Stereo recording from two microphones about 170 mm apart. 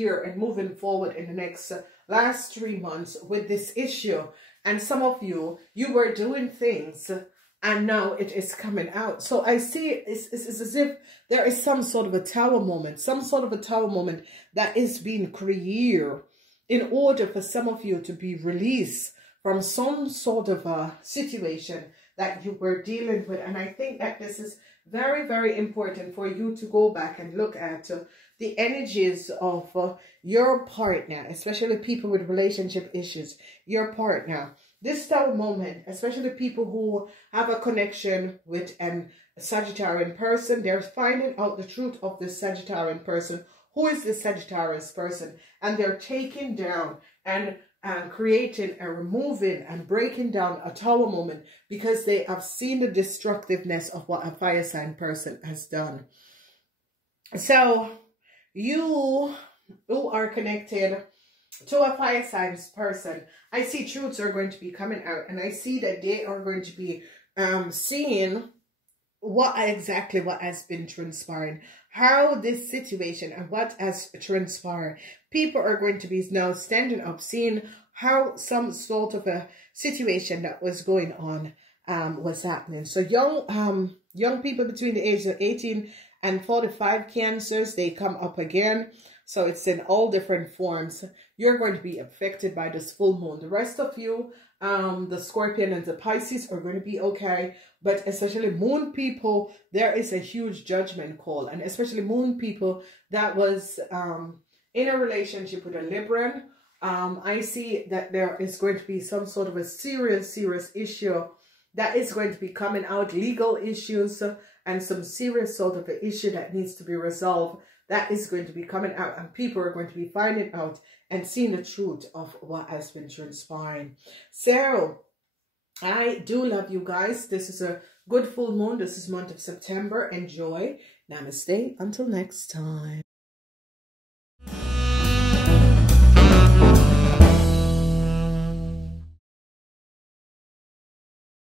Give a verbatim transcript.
here and moving forward in the next uh, last three months with this issue. And some of you, you were doing things and now it is coming out. So I see it's, it's, it's as if there is some sort of a tower moment, some sort of a tower moment that is being created in order for some of you to be released from some sort of a situation that you were dealing with. And I think that this is very, very important for you to go back and look at uh, the energies of uh, your partner, especially people with relationship issues, your partner. This tower moment, especially people who have a connection with an Sagittarian person, they're finding out the truth of this Sagittarian person. Who is this Sagittarius person? And they're taking down and and creating and removing and breaking down a tower moment because they have seen the destructiveness of what a fire sign person has done. So you who are connected to a fire sign person, I see truths are going to be coming out, and I see that they are going to be um, seeing what exactly what has been transpiring, how this situation and what has transpired. People are going to be now standing up, seeing how some sort of a situation that was going on um, was happening. So young um, young people between the ages of eighteen and forty-five, Cancers, they come up again. So it's in all different forms. You're going to be affected by this full moon. The rest of you, um, the Scorpion and the Pisces, are going to be okay. But especially moon people, there is a huge judgment call. And especially moon people that was um, in a relationship with a Libran, um, I see that there is going to be some sort of a serious, serious issue that is going to be coming out. Legal issues and some serious sort of an issue that needs to be resolved. That is going to be coming out, and people are going to be finding out and seeing the truth of what has been transpiring. So, I do love you guys. This is a good full moon. This is month of September. Enjoy. Namaste. Until next time.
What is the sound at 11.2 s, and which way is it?
Speech, 40° right (ahead or behind).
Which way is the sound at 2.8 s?
40° right (ahead or behind).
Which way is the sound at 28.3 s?
5° right (ahead or behind).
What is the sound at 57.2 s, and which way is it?
A woman's voice, 55° right (ahead or behind).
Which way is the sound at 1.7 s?
15° right (ahead or behind).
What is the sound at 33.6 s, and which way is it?
Speech, 45° right (ahead or behind).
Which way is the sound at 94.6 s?
30° right (ahead or behind).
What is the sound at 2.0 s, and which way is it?
Speech, 25° right (ahead or behind).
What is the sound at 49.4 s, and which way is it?
Speech, 20° right (ahead or behind).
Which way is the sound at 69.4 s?
50° right (ahead or behind).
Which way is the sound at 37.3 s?
45° right (ahead or behind).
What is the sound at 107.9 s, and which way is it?
Speech, 10° right (ahead or behind).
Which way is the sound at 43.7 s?
50° right (ahead or behind).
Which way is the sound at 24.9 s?
15° left (ahead or behind).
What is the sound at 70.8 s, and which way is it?
Speech, 50° right (ahead or behind).